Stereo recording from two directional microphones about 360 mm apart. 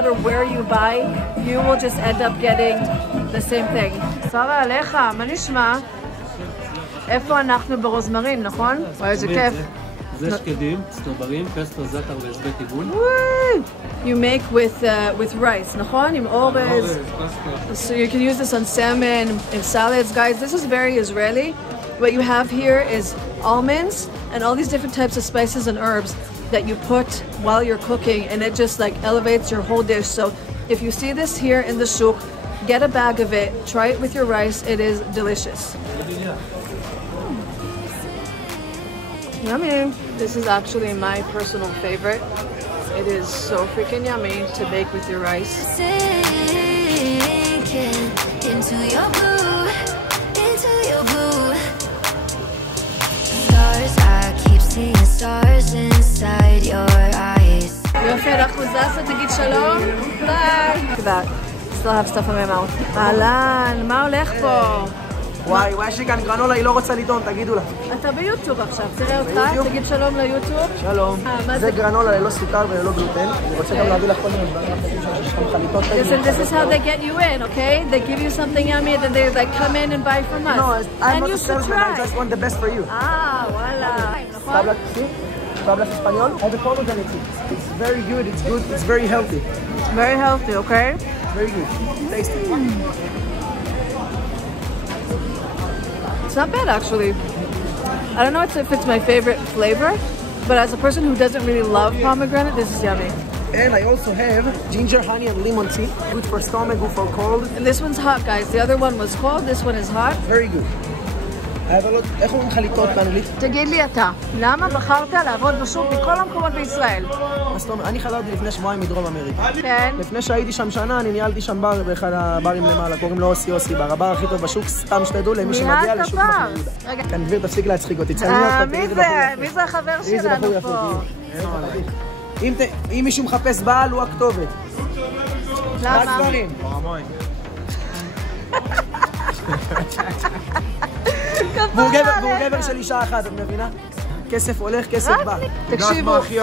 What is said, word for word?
No matter where you buy, you will just end up getting the same thing. שרה עליך, מה נשמע? איפה אנחנו ברוזמרין, נכון? וואי, איזה כיף. זה שקדים, צנוברים, פסטו זאטר והסבי טיבול. You make with uh, with rice, נכון? עם אורז. So you can use this on salmon, in salads, guys. This is very Israeli. What you have here is almonds and all these different types of spices and herbs that you put while you're cooking, and it just like elevates your whole dish. So if you see this here in the shuk, get a bag of it, try it with your rice. It is delicious. Yummy. This is actually my personal favorite. It is so freaking yummy to bake with your rice. Into your blue, into your blue. Stars, I keep seeing stars inside your eyes. יופי, אנחנו זזה, תגיד שלום. ביי. Look at that. Still have stuff in my mouth. אהלן, מה הולך פה? וואי, וואי, יש לי כאן גרנולה, היא לא רוצה לטעון, תגידו לה. אתה ביוטיוב עכשיו, תראה אותך, תגיד שלום ליוטיוב. שלום. זה גרנולה ללא סוכר וללא גלוטן. אני רוצה גם להביא לך כל מיני דברים אחרים שיש לכם חליטות. Listen, this is how they get you in, okay? They give you something yummy, then they like come in and buy from us. No, I'm not a salesman, I just want the best for you. Ah, voila. Hablas español? I have a It's very good, it's good, it's very healthy. Very healthy, okay? Very good. Tasty. It's not bad actually. I don't know if it's my favorite flavor, but as a person who doesn't really love pomegranate, this is yummy. And I also have ginger, honey, and lemon tea. Good for stomach, good for cold. And this one's hot, guys. The other one was cold, this one is hot. Very good. איך אומרים חליטות באנגלית? תגיד לי אתה, למה בחרת לעבוד בשוק בכל המקומות בישראל? אני חזרתי לפני שבועיים מדרום אמריקה. כן. לפני שהייתי שם שנה, אני ניהלתי שם בר באחד הברים למעלה, קוראים לו אוסי אוסי בר. הבר הכי טוב בשוק, סתם שתדעו למי שמגיע לשוק מחנה יהודה. כאן גביר, תפסיק להצחיק אותי. מי זה? מי זה החבר שלנו פה? אם מישהו מחפש בעל, הוא הכתובת. למה? רק דברים. והוא גבר של אישה אחת, את מבינה? כסף הולך, כסף בא. תקשיבו.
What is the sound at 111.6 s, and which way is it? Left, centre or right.
Speech, right.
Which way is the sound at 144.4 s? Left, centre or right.
Centre.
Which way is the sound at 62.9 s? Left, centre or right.
Centre.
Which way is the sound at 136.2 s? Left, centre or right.
Left.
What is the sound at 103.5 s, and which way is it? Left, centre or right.
Speech, right.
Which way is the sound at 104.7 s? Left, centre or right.
Right.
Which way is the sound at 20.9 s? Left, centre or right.
Centre.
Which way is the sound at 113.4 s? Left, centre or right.
Centre.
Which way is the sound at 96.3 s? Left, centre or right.
Centre.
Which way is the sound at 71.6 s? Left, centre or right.
Centre.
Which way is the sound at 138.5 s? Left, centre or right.
Centre.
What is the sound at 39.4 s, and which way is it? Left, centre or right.
Speech, centre.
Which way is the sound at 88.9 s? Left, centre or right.
Centre.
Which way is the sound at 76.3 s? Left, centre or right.
Centre.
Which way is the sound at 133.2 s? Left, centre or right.
Centre.